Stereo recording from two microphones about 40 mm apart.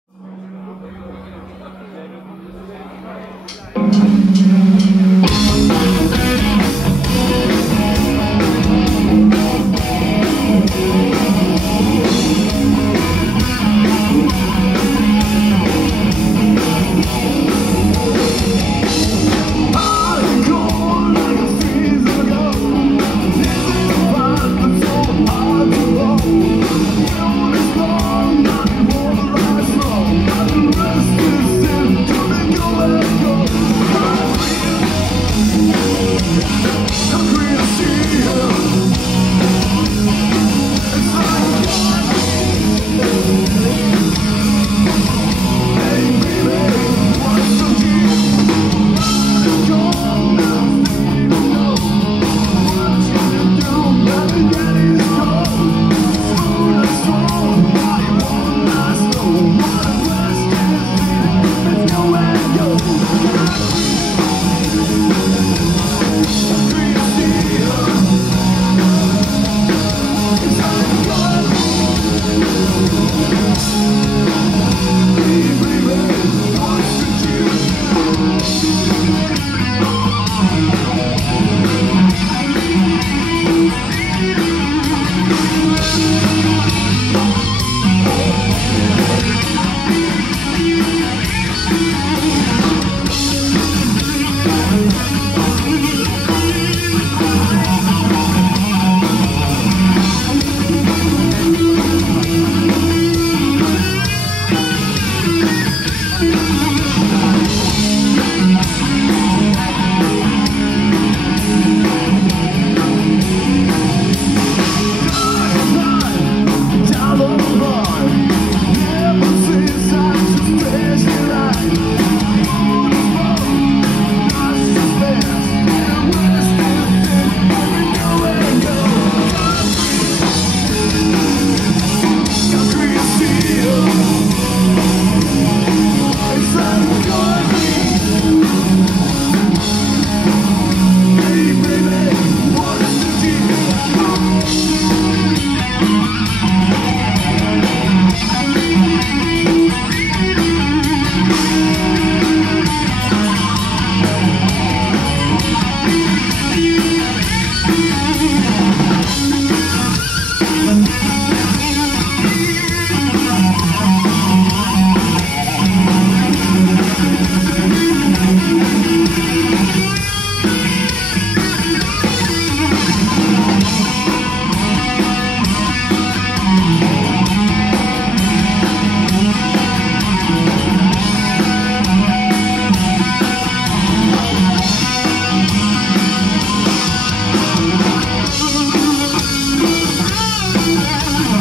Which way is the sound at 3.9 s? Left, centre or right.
Centre.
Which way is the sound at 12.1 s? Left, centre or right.
Centre.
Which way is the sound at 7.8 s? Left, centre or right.
Centre.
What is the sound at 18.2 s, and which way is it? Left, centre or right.
Music, centre.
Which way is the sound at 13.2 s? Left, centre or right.
Left.